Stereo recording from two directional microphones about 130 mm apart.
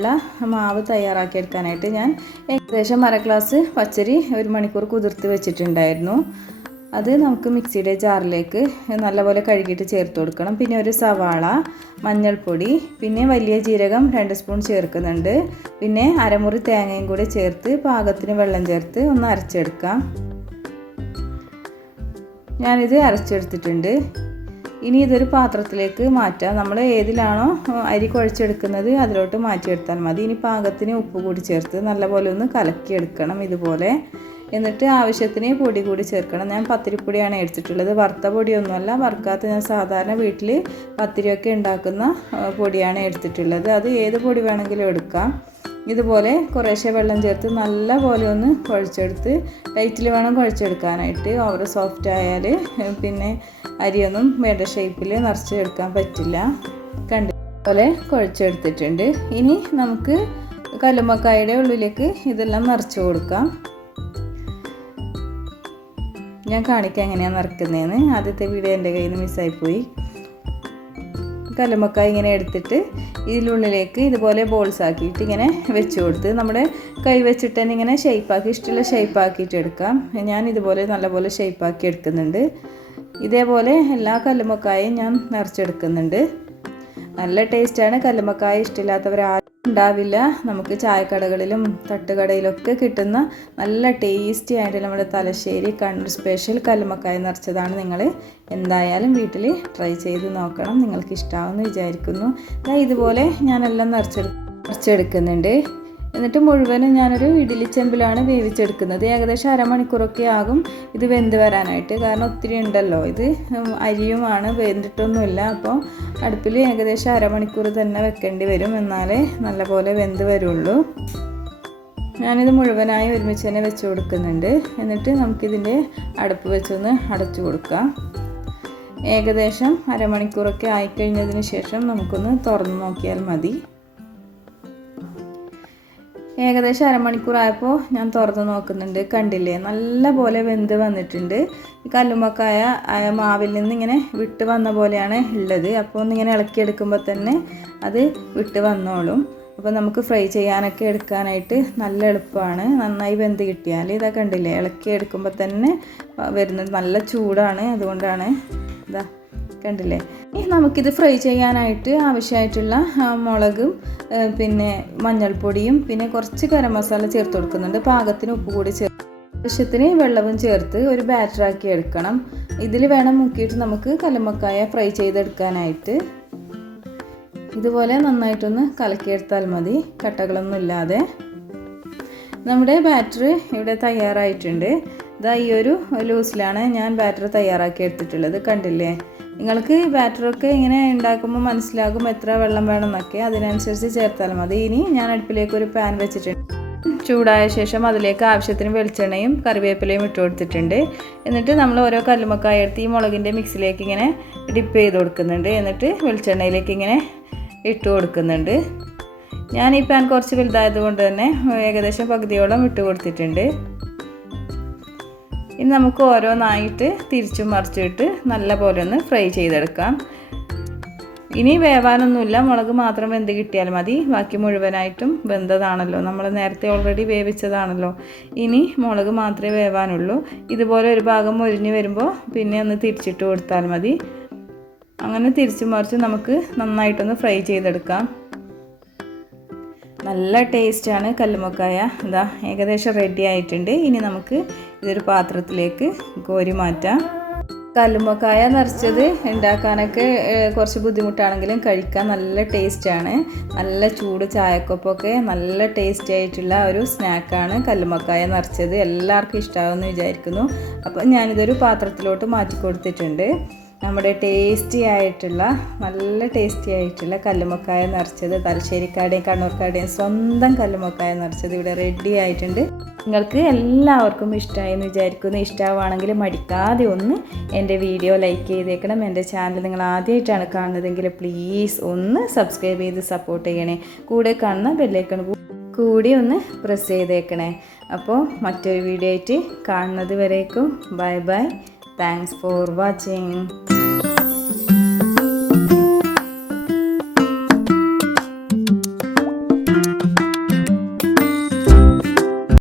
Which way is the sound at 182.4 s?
30° right (ahead or behind).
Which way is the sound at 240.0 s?
15° right (ahead or behind).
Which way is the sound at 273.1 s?
10° right (ahead or behind).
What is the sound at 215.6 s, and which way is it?
Speech, 20° right (ahead or behind).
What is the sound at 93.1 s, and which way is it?
A woman's voice, 30° right (ahead or behind).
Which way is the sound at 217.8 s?
10° right (ahead or behind).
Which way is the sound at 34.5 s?
25° right (ahead or behind).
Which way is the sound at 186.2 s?
20° right (ahead or behind).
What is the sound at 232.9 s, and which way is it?
Speech, 5° right (ahead or behind).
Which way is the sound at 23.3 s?
25° right (ahead or behind).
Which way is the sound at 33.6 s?
Centre (ahead or behind).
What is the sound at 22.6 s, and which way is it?
Speech, 25° right (ahead or behind).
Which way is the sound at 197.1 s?
5° right (ahead or behind).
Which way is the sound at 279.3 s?
15° right (ahead or behind).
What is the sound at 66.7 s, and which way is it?
Speech, 30° right (ahead or behind).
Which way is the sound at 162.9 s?
25° right (ahead or behind).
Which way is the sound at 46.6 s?
30° right (ahead or behind).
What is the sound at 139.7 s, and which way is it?
Speech, 25° right (ahead or behind).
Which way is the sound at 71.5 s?
25° right (ahead or behind).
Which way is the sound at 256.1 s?
25° right (ahead or behind).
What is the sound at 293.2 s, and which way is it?
Music, centre (ahead or behind).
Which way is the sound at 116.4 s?
30° right (ahead or behind).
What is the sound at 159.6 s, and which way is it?
Speech, 25° right (ahead or behind).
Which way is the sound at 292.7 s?
15° right (ahead or behind).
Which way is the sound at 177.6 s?
30° right (ahead or behind).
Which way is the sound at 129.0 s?
30° right (ahead or behind).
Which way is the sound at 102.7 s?
25° right (ahead or behind).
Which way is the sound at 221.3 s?
5° right (ahead or behind).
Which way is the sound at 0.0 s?
25° right (ahead or behind).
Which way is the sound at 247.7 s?
20° right (ahead or behind).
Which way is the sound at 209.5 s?
15° right (ahead or behind).